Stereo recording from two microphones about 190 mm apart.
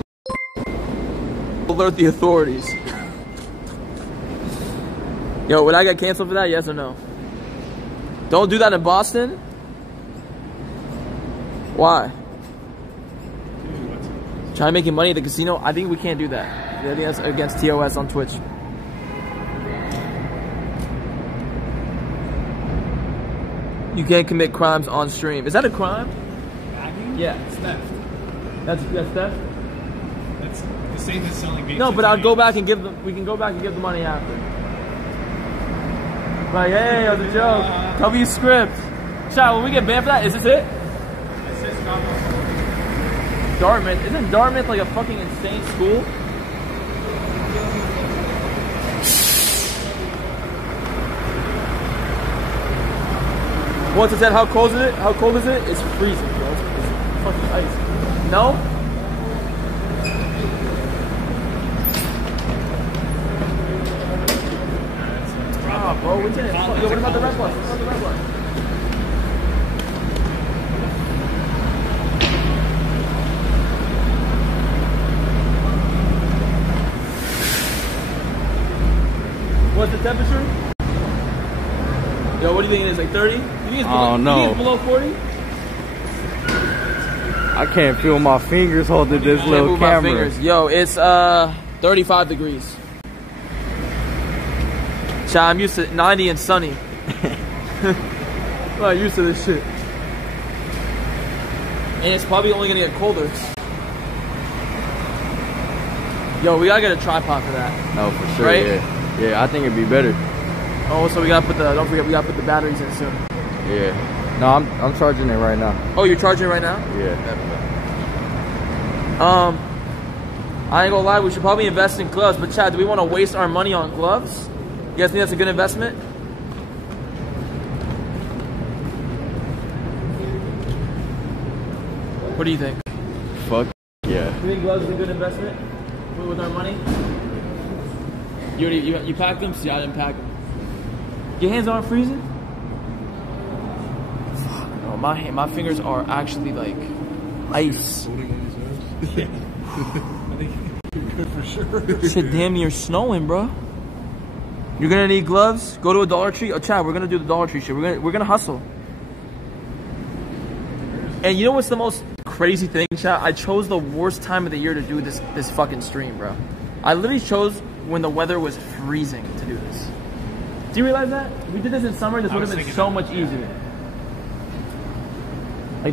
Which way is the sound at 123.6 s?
15° right (ahead or behind).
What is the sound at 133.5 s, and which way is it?
Speech, centre (ahead or behind).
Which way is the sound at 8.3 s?
Centre (ahead or behind).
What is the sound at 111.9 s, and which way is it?
Speech, 15° right (ahead or behind).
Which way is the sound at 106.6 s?
Centre (ahead or behind).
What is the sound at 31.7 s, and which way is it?
A man's voice, 20° left (ahead or behind).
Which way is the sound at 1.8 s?
Centre (ahead or behind).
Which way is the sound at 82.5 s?
20° right (ahead or behind).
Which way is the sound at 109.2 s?
Centre (ahead or behind).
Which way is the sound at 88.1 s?
10° right (ahead or behind).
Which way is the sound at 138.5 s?
40° left (ahead or behind).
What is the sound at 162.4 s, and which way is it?
Speech, 20° right (ahead or behind).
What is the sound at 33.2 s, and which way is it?
Speech, 10° left (ahead or behind).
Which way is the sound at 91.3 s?
30° left (ahead or behind).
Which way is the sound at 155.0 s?
15° right (ahead or behind).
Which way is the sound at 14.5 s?
20° left (ahead or behind).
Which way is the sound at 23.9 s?
10° left (ahead or behind).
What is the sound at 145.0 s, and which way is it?
Speech, 10° left (ahead or behind).